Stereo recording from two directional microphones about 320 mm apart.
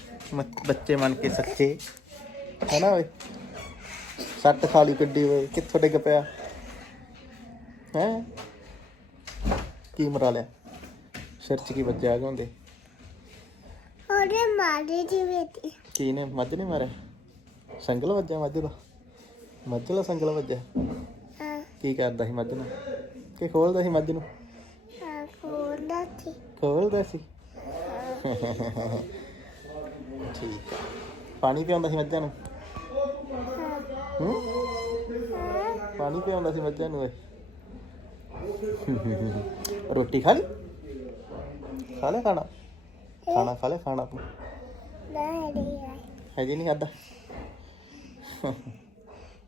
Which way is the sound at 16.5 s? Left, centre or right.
Centre.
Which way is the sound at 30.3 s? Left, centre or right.
Centre.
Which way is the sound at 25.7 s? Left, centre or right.
Centre.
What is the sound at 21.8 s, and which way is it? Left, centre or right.
Speech, centre.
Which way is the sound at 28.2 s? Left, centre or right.
Centre.